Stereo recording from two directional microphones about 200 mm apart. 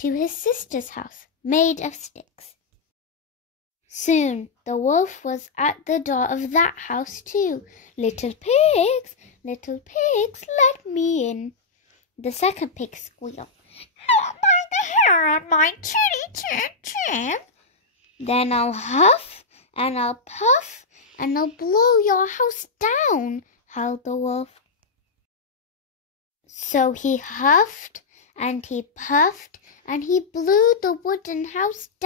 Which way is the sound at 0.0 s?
45° left (ahead or behind).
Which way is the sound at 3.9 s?
35° left (ahead or behind).